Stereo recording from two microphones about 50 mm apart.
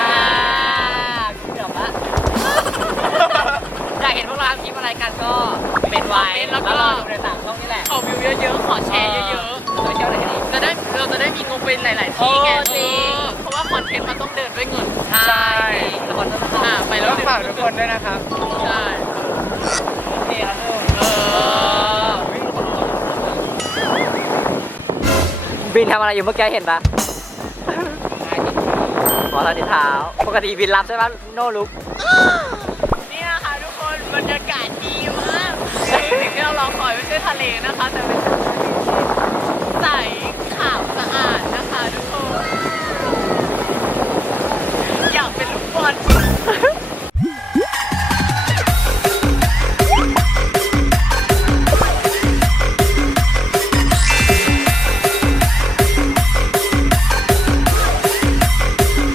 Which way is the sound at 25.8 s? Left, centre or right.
Centre.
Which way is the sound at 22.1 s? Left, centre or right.
Left.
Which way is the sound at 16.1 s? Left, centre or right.
Left.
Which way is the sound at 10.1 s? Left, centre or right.
Left.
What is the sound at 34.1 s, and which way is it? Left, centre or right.
Boat, right.